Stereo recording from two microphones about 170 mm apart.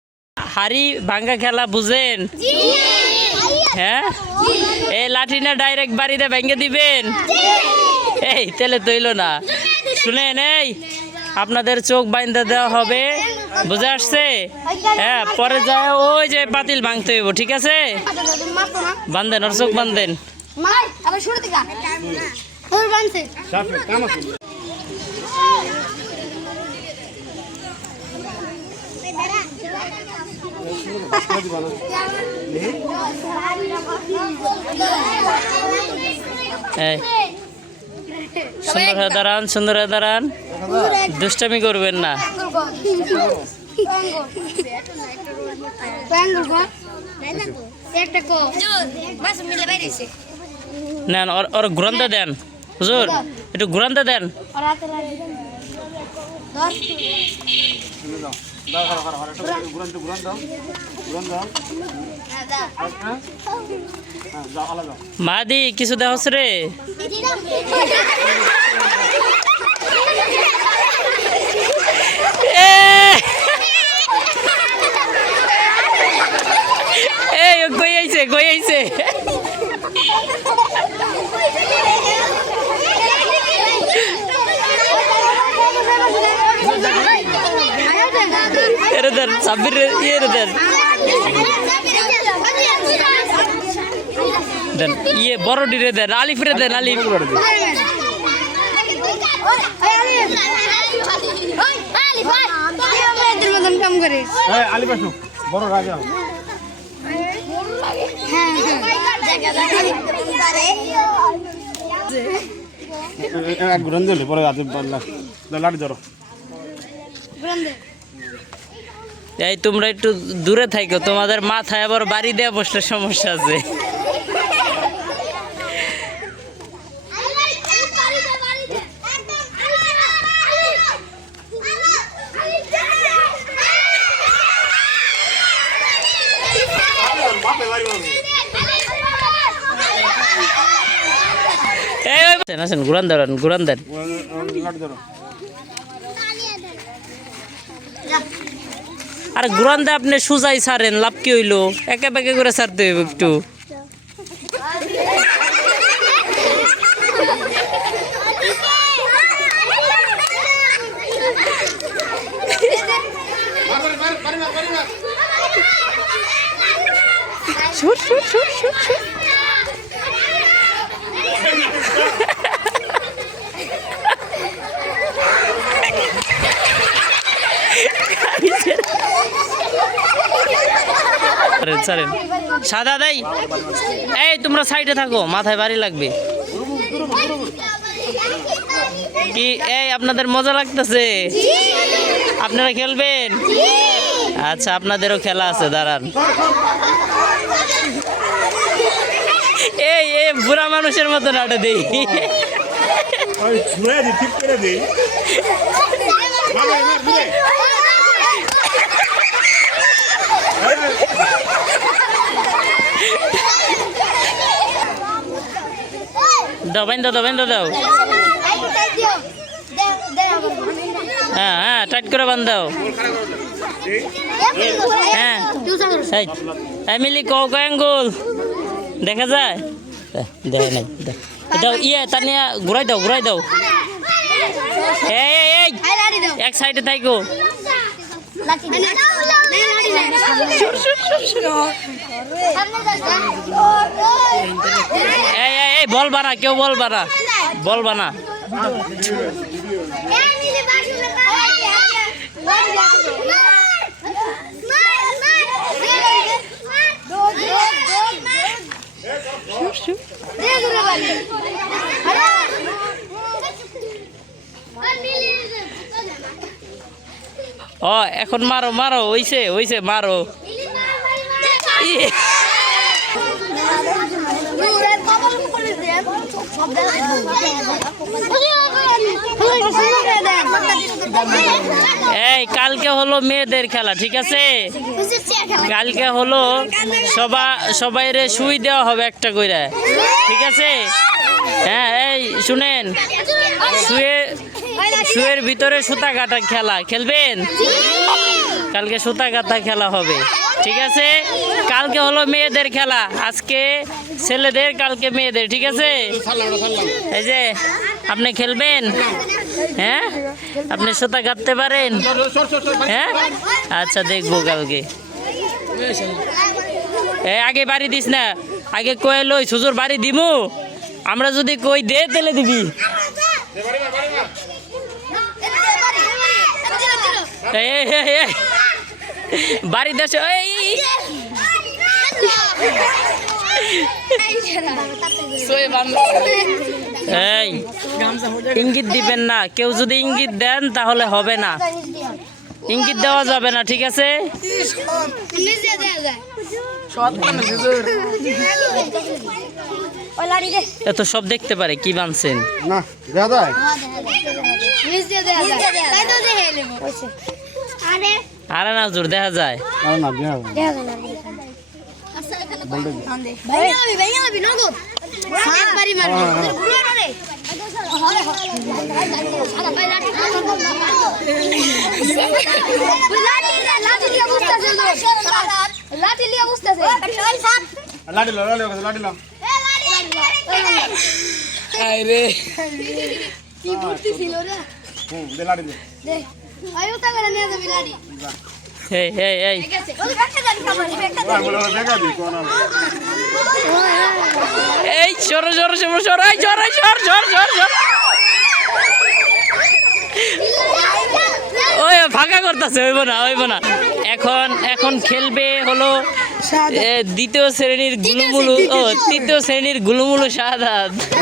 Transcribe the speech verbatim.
হাড়ি ভাঙ্গা খেলা বুঝেন? হ্যাঁ, এই লাঠি না ডাইরেক্ট বাড়িতে ভেঙে দিবেন? এই তেলে তৈল না, শুনেন, এই আপনাদের চোখ বাইন্ধা দেওয়া হবে, বুঝে আসছে? হ্যাঁ, পরে যায় ওই যে পাতিল ভাঙতে হইব, ঠিক আছে? বান্ধেন, ওর চোখ বান্ধেন। সুন্দর হয়ে দাঁড়ান, সুন্দর হয়ে দাঁড়ান, দুষ্টামি করবেন না। নেন, ওর ঘুরানতে দেন, হুজুর একটু ঘুরানতে দেন। মাদি কিছু দেওয়া রে? এই কই আইছে, কই আইছে? সাব্বির ইয়ে দেন, দেন ইয়ে বড় ডিরে দেন, আলিফরে দেন, আলিফ। বড় রাজা ঘুরান দিলে পরে লাঠি ধরো। এই তোমরা একটু দূরে থাকো, তোমাদের মাথায় আবার বাড়ি দেওয়া বসলে সমস্যা আছে। আসেন, ঘুরান ধরেন, ঘুরান দেন। আর ঘুরান দে, আপনি সুজাই ছাড়েন, লাভ কি হইলো? একে বেঁকে করে ছাড়তে হইব একটু। সাদা দেই, এই তোমরা সাইডে থাকো, মাথায় বাড়ি লাগবে কি? এই আপনাদের মজা লাগতেছে? আপনারা খেলবেন? আচ্ছা, আপনাদেরও খেলা আছে, দাঁড়ান। এই এই বুড়া মানুষের মতো নাটে দেই, দাও বাইন্দা দাও বাইন্দা দাও হ্যাঁ হ্যাঁ টাইট করে বান্ধাও হ্যাঁ এই মিলি কও কয় আঙ্গুল দেখা যায় দেখা নাই দাও ইয়ে তানিয়া ঘুরাই দাও ঘুরাই দাও এই এই এক সাইডে থাকো এই এই বলবা না কেউ বলবা না বলবা না ও এখন মারো মারো হইছে হইছে মারো এই কালকে হলো মেয়েদের খেলা ঠিক আছে কালকে হলো সবাই সবাই রে সুই দেওয়া হবে একটা কইরা ঠিক আছে হ্যাঁ এই শুনেন শুয়ে শুয়ের ভিতরে সুতা কাটা খেলা খেলবেন কালকে সুতা কাটা খেলা হবে ঠিক আছে কালকে হলো মেয়েদের খেলা আজকে ছেলেদের কালকে মেয়েদের ঠিক আছে এই যে আপনি খেলবেন হ্যাঁ আপনি সুতা কাটতে পারেন হ্যাঁ আচ্ছা দেখবো কালকে এই আগে বাড়ি দিস না আগে কয়ে লই সুজোর বাড়ি দিমু আমরা যদি কই দে তেলে দিবি বাড়ি দেশ ইঙ্গিত দিবেন না কেউ যদি ইঙ্গিত দেন তাহলে হবে না ইঙ্গিত দেওয়া যাবে না ঠিক আছে এত সব দেখতে পারে কি বানছেন না দেখা যায় আরে না জোর দেখা যায় Hey, hey, hey. Hey, choro, choro, choro, choro, hey, choro, choro, choro, choro, choro. ওই ফাঁকা করতেছে হইব না হইব না এখন এখন খেলবে হলো দ্বিতীয় শ্রেণীর গুলুমুলু ও তৃতীয় শ্রেণীর গুলুমুলু শাহাদাত।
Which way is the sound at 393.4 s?
50° right (ahead or behind).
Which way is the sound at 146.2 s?
50° right (ahead or behind).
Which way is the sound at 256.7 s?
50° right (ahead or behind).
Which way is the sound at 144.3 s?
20° right (ahead or behind).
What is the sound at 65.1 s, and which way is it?
Speech, centre (ahead or behind).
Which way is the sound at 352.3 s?
40° right (ahead or behind).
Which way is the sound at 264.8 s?
50° right (ahead or behind).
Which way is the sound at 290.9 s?
25° left (ahead or behind).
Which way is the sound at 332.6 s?
40° right (ahead or behind).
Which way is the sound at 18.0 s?
30° right (ahead or behind).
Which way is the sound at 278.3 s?
30° left (ahead or behind).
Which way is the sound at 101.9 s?
80° left.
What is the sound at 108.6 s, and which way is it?
A child's voice, 40° left (ahead or behind).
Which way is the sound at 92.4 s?
90° left.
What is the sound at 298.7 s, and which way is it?
Speech, 5° left (ahead or behind).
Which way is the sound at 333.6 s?
Centre (ahead or behind).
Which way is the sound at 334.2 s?
65° left (ahead or behind).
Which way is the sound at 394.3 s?
35° right (ahead or behind).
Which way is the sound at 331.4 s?
50° right (ahead or behind).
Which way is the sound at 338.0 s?
85° left.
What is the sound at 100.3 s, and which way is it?
A child's voice, 90° left.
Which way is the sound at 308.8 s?
65° left (ahead or behind).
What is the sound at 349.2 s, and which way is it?
Children playing, 45° right (ahead or behind).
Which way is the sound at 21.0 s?
50° left (ahead or behind).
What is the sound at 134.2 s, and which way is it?
Run, 40° right (ahead or behind).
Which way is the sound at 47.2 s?
60° left (ahead or behind).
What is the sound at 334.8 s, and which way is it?
Speech, 40° right (ahead or behind).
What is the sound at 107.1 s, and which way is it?
Vehicle, 60° left (ahead or behind).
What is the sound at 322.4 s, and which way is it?
Children playing, 55° right (ahead or behind).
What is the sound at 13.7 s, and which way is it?
Speech, 5° left (ahead or behind).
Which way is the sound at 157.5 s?
40° right (ahead or behind).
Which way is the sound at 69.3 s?
30° right (ahead or behind).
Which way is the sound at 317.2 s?
5° left (ahead or behind).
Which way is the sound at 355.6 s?
45° left (ahead or behind).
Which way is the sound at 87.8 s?
80° left.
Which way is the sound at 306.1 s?
55° left (ahead or behind).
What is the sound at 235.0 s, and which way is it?
Speech, 15° left (ahead or behind).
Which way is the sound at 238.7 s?
85° left.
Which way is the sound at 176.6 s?
35° right (ahead or behind).